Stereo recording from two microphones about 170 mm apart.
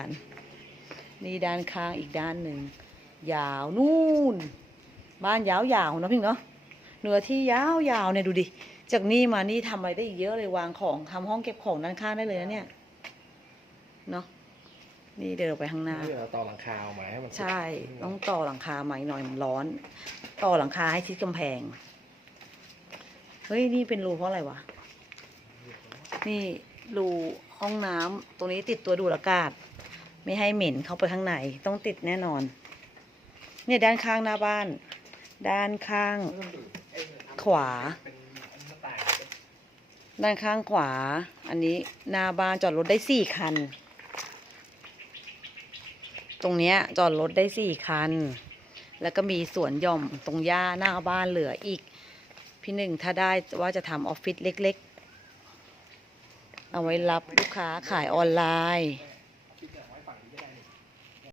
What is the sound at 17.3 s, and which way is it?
A woman's voice, 10° right (ahead or behind).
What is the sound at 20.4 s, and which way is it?
A woman's voice, 10° right (ahead or behind).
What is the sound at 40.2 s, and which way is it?
Speech, 5° left (ahead or behind).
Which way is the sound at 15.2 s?
Centre (ahead or behind).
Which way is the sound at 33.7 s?
Centre (ahead or behind).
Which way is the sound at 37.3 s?
5° left (ahead or behind).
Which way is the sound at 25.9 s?
5° right (ahead or behind).